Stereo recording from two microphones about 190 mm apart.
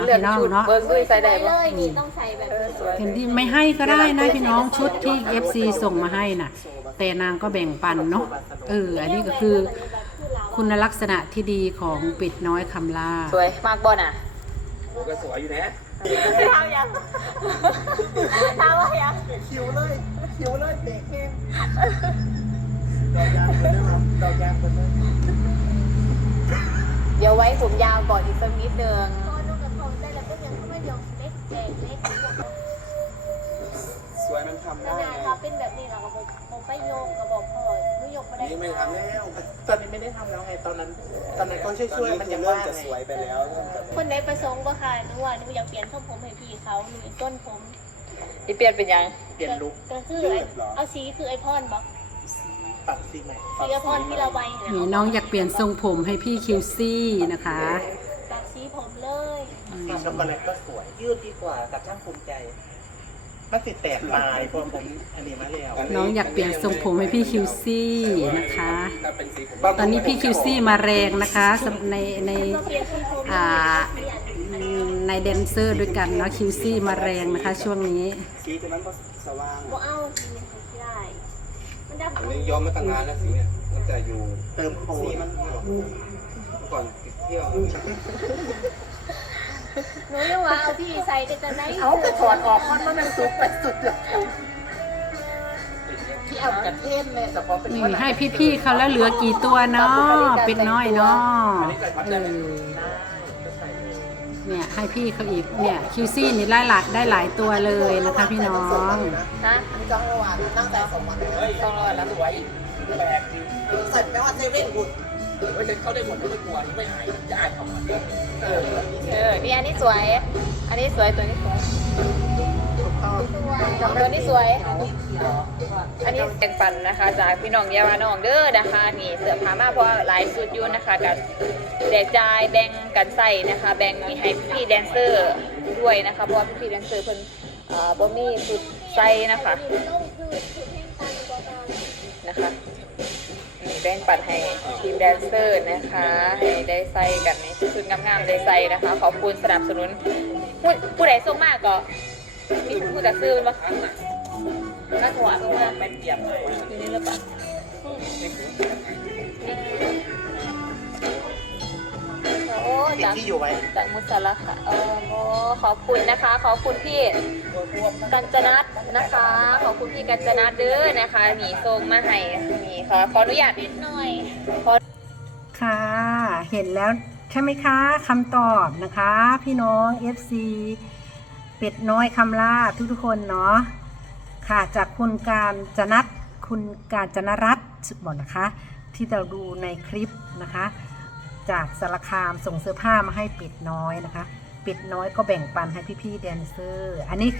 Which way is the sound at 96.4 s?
20° right (ahead or behind).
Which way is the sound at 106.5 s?
5° left (ahead or behind).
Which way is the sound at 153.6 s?
30° right (ahead or behind).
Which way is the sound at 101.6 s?
20° right (ahead or behind).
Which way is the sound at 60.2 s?
35° right (ahead or behind).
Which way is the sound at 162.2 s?
30° right (ahead or behind).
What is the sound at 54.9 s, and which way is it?
A woman's voice, 5° left (ahead or behind).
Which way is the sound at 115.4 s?
25° right (ahead or behind).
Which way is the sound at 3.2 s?
5° left (ahead or behind).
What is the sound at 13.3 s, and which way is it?
Speech, 25° right (ahead or behind).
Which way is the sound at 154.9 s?
30° right (ahead or behind).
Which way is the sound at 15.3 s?
20° right (ahead or behind).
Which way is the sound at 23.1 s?
30° right (ahead or behind).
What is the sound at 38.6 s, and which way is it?
Speech, 30° right (ahead or behind).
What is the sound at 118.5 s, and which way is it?
A woman's voice, 25° right (ahead or behind).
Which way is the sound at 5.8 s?
5° left (ahead or behind).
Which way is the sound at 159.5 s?
30° right (ahead or behind).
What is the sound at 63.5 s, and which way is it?
Speech, 30° right (ahead or behind).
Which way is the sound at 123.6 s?
25° right (ahead or behind).